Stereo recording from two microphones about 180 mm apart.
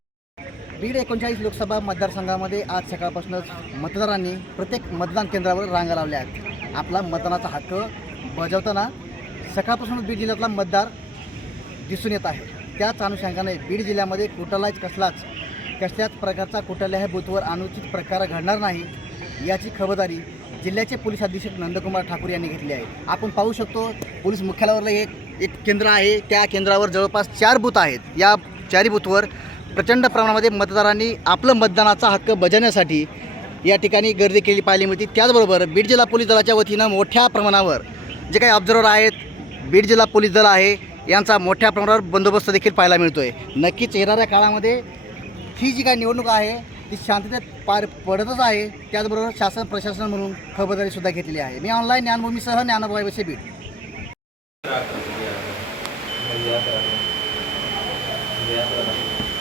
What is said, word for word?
बीड एकोणचाळीस लोकसभा मतदारसंघामध्ये आज सकाळपासूनच मतदारांनी प्रत्येक मतदान केंद्रावर रांगा लावल्या आहेत. आपला मतदानाचा हक्क बजावताना सकाळपासूनच बीड जिल्ह्यातला मतदार दिसून येत आहे. त्याच अनुषंगाने बीड जिल्ह्यामध्ये कुठलाच कसलाच कसल्याच प्रकारचा कुठल्याही बूथवर अनुचित प्रकार घडणार नाही याची खबरदारी जिल्ह्याचे पोलीस अधीक्षक नंदकुमार ठाकूर यांनी घेतली आहे. आपण पाहू शकतो पोलीस मुख्यालयावरलं एक एक केंद्र आहे. त्या केंद्रावर जवळपास चार बूथ आहेत. या चारही बूथवर प्रचंड प्रमाणामध्ये मतदारांनी आपलं मतदानाचा हक्क बजावण्यासाठी या ठिकाणी गर्दी केली पाहायला मिळते. त्याचबरोबर बीड जिल्हा पोलीस दलाच्या वतीनं मोठ्या प्रमाणावर जे काही ऑब्झर्वर आहेत, बीड जिल्हा पोलीस दल आहे यांचा मोठ्या प्रमाणावर बंदोबस्त देखील पाहायला मिळतो आहे. नक्कीच येणाऱ्या काळामध्ये ही जी काही निवडणूक आहे ती शांततेत पार पडतच आहे. त्याचबरोबर शासन प्रशासन म्हणून खबरदारीसुद्धा घेतलेली आहे. मी ऑनलाईन ज्ञानभूमीसह ज्ञानोबा वैसे बीड.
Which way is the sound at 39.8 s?
40° left (ahead or behind).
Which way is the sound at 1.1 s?
10° left (ahead or behind).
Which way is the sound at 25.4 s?
90° left.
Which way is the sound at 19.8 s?
10° left (ahead or behind).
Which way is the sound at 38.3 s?
15° left (ahead or behind).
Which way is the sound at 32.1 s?
45° left (ahead or behind).